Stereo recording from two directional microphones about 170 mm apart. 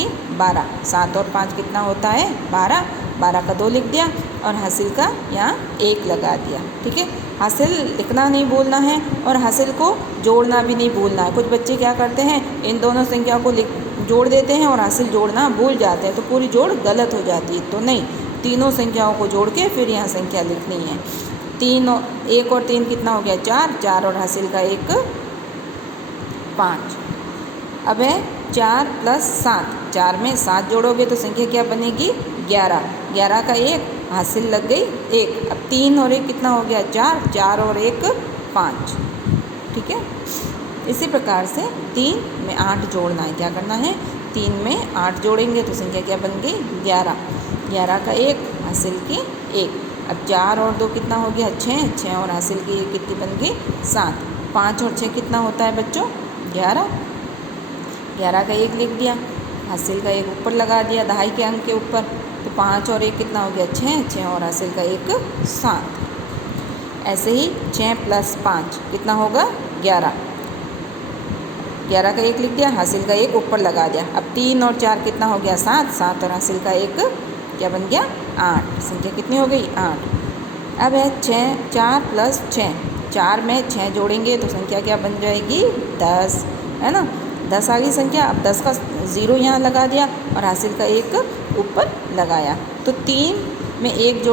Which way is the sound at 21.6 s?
20° right (ahead or behind).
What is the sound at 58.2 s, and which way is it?
Speech, 20° right (ahead or behind).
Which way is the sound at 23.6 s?
20° right (ahead or behind).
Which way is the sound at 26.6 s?
20° right (ahead or behind).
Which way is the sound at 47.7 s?
20° right (ahead or behind).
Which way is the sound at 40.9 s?
20° right (ahead or behind).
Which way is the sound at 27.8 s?
20° right (ahead or behind).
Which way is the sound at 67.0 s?
20° right (ahead or behind).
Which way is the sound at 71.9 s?
20° right (ahead or behind).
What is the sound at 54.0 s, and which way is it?
Speech, 20° right (ahead or behind).